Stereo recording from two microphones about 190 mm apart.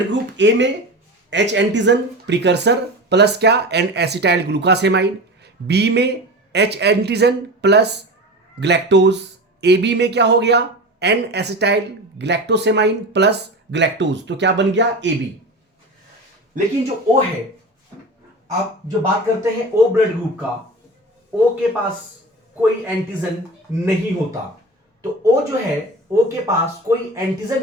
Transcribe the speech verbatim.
Group A में H antigen precursor plus क्या and acetyl ग्लूकासेमाइड, B में H antigen plus galactose, A B में क्या हो गया एन एसिटाइल ग्लैक्टोसेमाइन प्लस ग्लैक्टोज, तो क्या बन गया ए बी। लेकिन जो ओ है, आप जो बात करते हैं ओ ब्लड ग्रुप का, ओ के पास कोई एंटीजन नहीं होता, तो ओ जो है ओ के पास कोई एंटीजन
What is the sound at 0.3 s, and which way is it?
Speech, 70° right (ahead or behind).